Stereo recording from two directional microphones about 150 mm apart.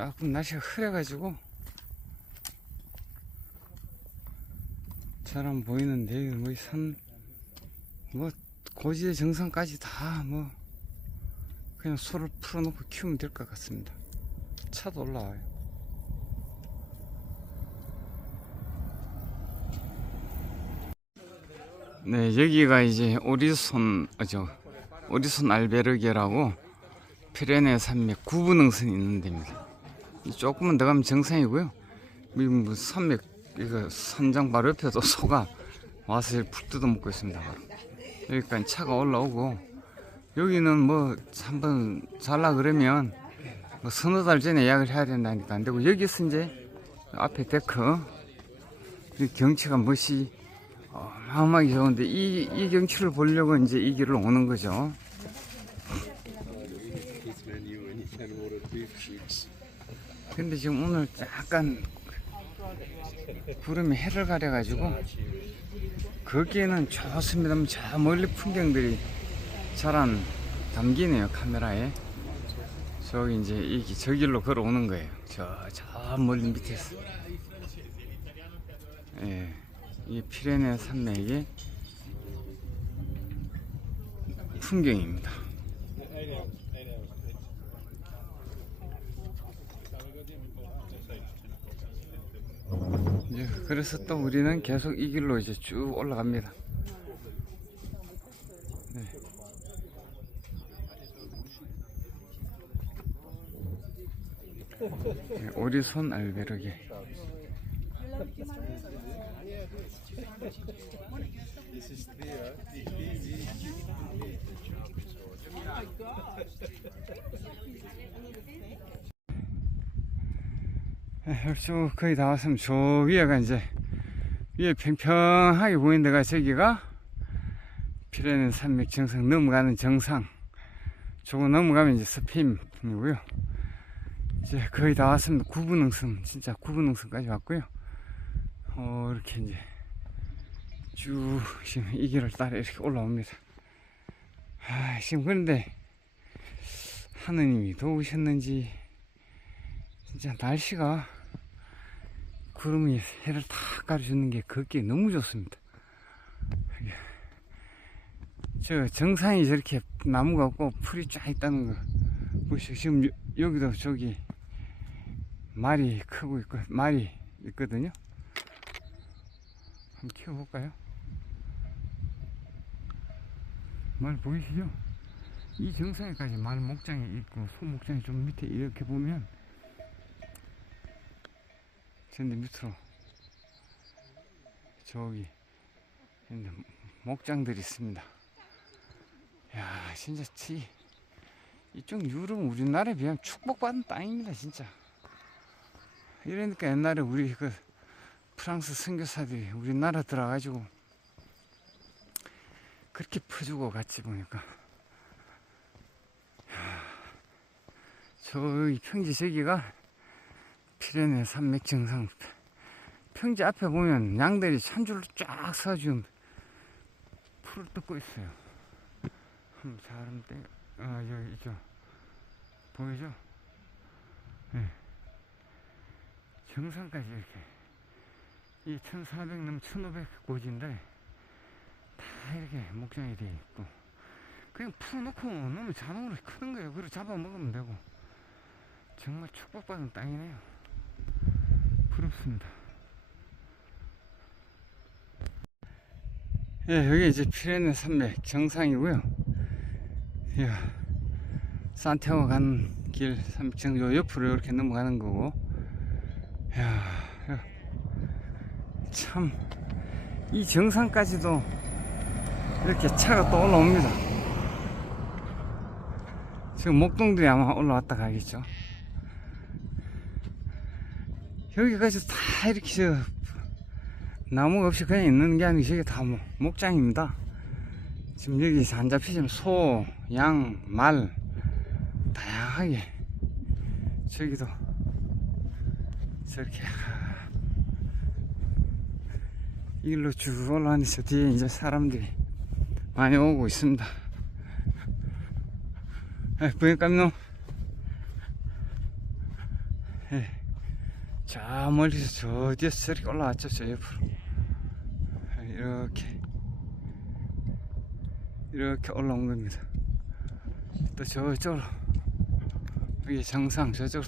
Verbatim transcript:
조금 날씨가 흐려가지고 잘 안 보이는데, 뭐 산, 뭐 고지의 정상까지 다 뭐 그냥 소를 풀어놓고 키우면 될 것 같습니다. 차도 올라와요. 네, 여기가 이제 오리손, 저 오리손 알베르게라고 피레네 산맥 구분응선이 있는 데입니다. 조금만 더 가면 정상이고요. 뭐 산맥, 이거 산장 바로 옆에도 소가 와서 풀 뜯어 먹고 있습니다. 바로 여기까지 차가 올라오고, 여기는 뭐 한번 잘라 그러면 뭐 서너 달 전에 예약을 해야 된다니까 안 되고, 여기서 이제 앞에 데크, 이 경치가 멋이 어마어마하게 좋은데, 이, 이 경치를 보려고 이제 이 길을 오는 거죠. 근데 지금 오늘 약간 구름이 해를 가려가지고 거기에는 좋습니다만 저 멀리 풍경들이 잘 안 담기네요, 카메라에. 저기 이제 이, 저 길로 걸어오는 거예요. 저, 저 멀리 밑에서. 예. 이 피레네 산맥의 풍경입니다. 이제 그래서 또 우리는 계속 이 길로 이제 쭉 올라갑니다. 네. 네, 오리손 알베르게. 쭉 거의 다 왔으면 저 위에가 이제 위에 평평하게 보이는 데가 저기가 피레네 산맥 정상 넘어가는 정상. 저거 넘어가면 이제 스페인이고요. 이제 거의 다 왔습니다. 구분응선, 진짜 구분응선까지 왔고요. 어, 이렇게 이제 쭉 지금 이 길을 따라 이렇게 올라옵니다. 아, 지금 그런데 하느님이 도우셨는지 진짜 날씨가 구름이 해를 탁 가려주는 게 걷기에 너무 좋습니다. 저 정상이 저렇게 나무가 없고 풀이 쫙 있다는 거 보시죠. 지금 여기도 저기 말이 크고 있고 말이 있거든요. 한번 키워볼까요? 말 보이시죠? 이 정상에까지 말 목장이 있고 소 목장이 좀 밑에 이렇게 보면 근데 밑으로 저기 목장들이 있습니다. 야, 진짜 치 이쪽 유럽은 우리나라에 비하면 축복받은 땅입니다. 진짜. 이러니까 옛날에 우리 그 프랑스 선교사들이 우리나라 들어가가지고 그렇게 퍼주고 같이 보니까 저기 평지 저기가 피레네 산맥 정상. 평지 앞에 보면 양들이 한 줄로 쫙 서 지금 풀을 뜯고 있어요. 한번 사람 땡, 아, 여기 있죠. 보이죠? 네. 정상까지 이렇게. 이 천사백 넘 천오백 고지인데 다 이렇게 목장이 되어 있고 그냥 풀어놓고 너무 자동으로 크는 거예요. 그리고 잡아먹으면 되고 정말 축복받은 땅이네요. 부럽습니다. 예, 여기 이제 피레네 산맥 정상이고요. 이야, 산티아고 가는 길 산맥 정상 요 옆으로 이렇게 넘어가는 거고. 이야, 참 이 정상까지도 이렇게 차가 또 올라옵니다. 지금 목동들이 아마 올라왔다 가겠죠. 여기까지 다 이렇게 저 나무가 없이 그냥 있는 게 아니고 저게 다 뭐 목장입니다. 지금 여기서 안 잡히지만 소, 양, 말 다양하게 저기도 저렇게 이 길로 쭉 올라가면서 뒤에 이제 사람들이 많이 오고 있습니다. 에, 부인감노. 예. 저 멀리서 저 뒤에서 저렇게 올라왔죠. 저 옆으로 이렇게 이렇게 올라온 겁니다. 또 저쪽으로 여기 정상 저쪽으로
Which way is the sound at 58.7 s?
90° left.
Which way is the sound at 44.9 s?
5° left (ahead or behind).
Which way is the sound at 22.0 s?
5° left (ahead or behind).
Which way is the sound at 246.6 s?
5° left (ahead or behind).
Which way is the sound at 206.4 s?
10° left (ahead or behind).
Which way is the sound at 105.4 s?
10° left (ahead or behind).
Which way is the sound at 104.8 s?
45° right (ahead or behind).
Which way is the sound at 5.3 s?
5° right (ahead or behind).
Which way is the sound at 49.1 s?
20° left (ahead or behind).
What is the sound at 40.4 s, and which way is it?
A man's voice, 5° left (ahead or behind).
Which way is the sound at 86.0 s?
70° left (ahead or behind).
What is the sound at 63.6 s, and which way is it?
Speech, 5° left (ahead or behind).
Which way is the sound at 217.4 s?
10° left (ahead or behind).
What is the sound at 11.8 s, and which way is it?
Speech, centre (ahead or behind).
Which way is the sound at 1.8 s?
15° left (ahead or behind).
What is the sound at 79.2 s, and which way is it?
Speech, centre (ahead or behind).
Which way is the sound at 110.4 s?
75° left (ahead or behind).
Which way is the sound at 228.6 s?
10° left (ahead or behind).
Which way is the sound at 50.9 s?
10° left (ahead or behind).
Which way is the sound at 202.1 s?
5° left (ahead or behind).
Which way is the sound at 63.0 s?
80° left.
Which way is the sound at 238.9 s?
10° left (ahead or behind).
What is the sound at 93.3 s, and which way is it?
A man's voice, centre (ahead or behind).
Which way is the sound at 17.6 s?
Centre (ahead or behind).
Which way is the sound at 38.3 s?
5° left (ahead or behind).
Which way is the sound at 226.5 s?
10° left (ahead or behind).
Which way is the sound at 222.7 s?
10° left (ahead or behind).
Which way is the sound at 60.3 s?
5° left (ahead or behind).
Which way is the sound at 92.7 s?
45° left (ahead or behind).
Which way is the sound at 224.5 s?
10° left (ahead or behind).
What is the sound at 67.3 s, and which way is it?
Speech, centre (ahead or behind).